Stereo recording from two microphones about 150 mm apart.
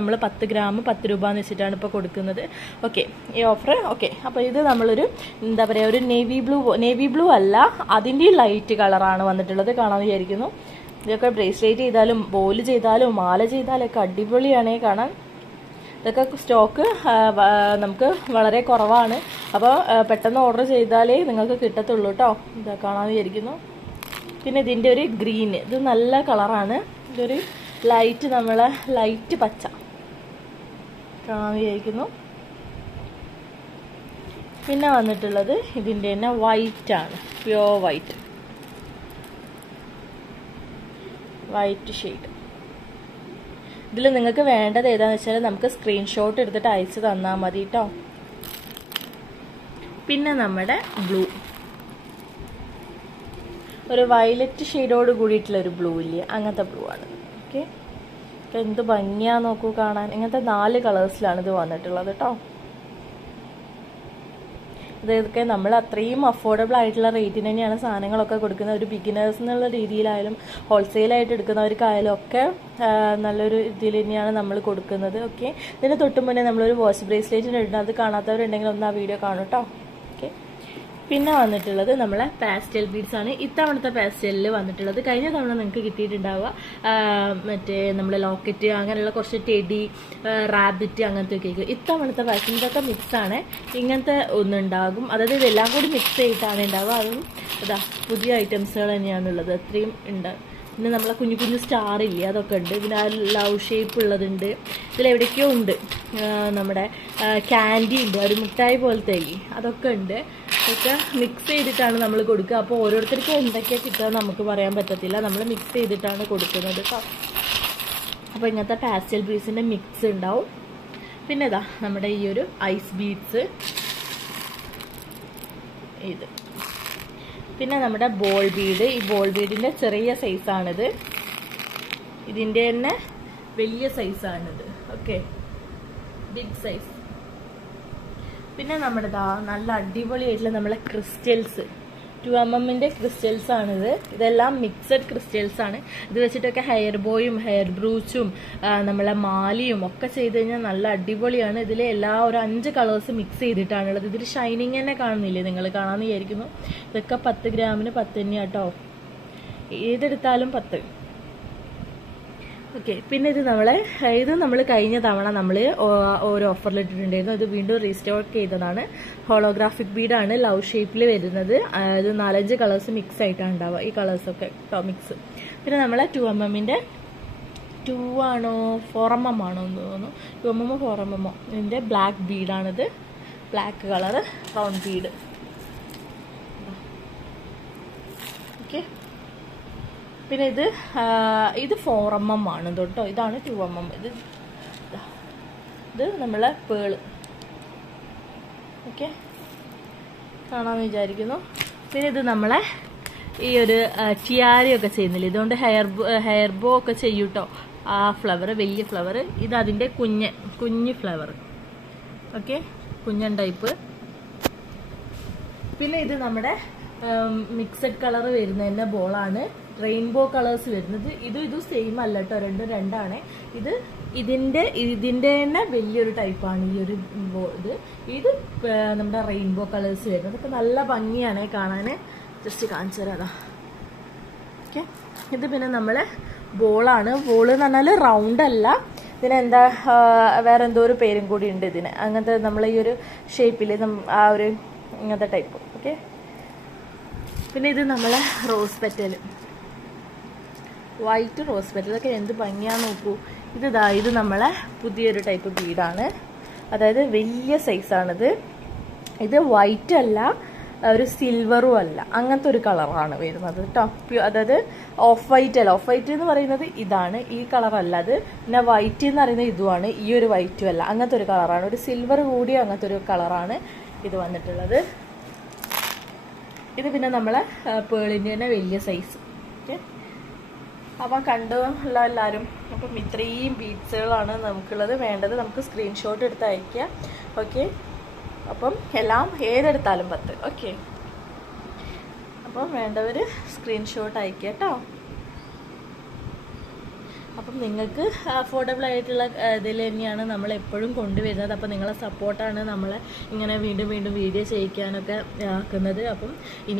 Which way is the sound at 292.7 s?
15° left (ahead or behind).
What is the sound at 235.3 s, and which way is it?
A woman's voice, 20° left (ahead or behind).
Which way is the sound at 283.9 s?
15° left (ahead or behind).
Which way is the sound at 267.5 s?
15° right (ahead or behind).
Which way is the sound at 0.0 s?
Centre (ahead or behind).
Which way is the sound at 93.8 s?
10° right (ahead or behind).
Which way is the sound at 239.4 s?
Centre (ahead or behind).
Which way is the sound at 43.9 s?
5° left (ahead or behind).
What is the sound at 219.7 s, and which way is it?
A woman's voice, 25° left (ahead or behind).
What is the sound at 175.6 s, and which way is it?
A woman's voice, 10° left (ahead or behind).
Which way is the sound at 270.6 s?
Centre (ahead or behind).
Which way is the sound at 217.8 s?
25° left (ahead or behind).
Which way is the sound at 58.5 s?
Centre (ahead or behind).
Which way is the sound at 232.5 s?
10° left (ahead or behind).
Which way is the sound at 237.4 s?
Centre (ahead or behind).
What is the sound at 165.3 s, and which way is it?
A woman's voice, 15° left (ahead or behind).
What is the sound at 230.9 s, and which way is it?
A woman's voice, 25° left (ahead or behind).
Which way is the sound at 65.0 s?
10° right (ahead or behind).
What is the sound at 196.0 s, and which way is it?
Speech, 5° left (ahead or behind).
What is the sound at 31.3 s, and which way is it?
Speech, centre (ahead or behind).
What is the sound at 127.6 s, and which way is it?
A woman's voice, centre (ahead or behind).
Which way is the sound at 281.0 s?
15° left (ahead or behind).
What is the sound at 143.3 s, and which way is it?
Speech, 5° right (ahead or behind).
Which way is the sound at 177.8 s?
5° left (ahead or behind).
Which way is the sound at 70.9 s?
5° left (ahead or behind).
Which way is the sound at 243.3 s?
10° left (ahead or behind).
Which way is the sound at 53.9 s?
Centre (ahead or behind).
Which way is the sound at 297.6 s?
15° left (ahead or behind).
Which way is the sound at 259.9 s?
20° left (ahead or behind).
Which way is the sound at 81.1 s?
5° right (ahead or behind).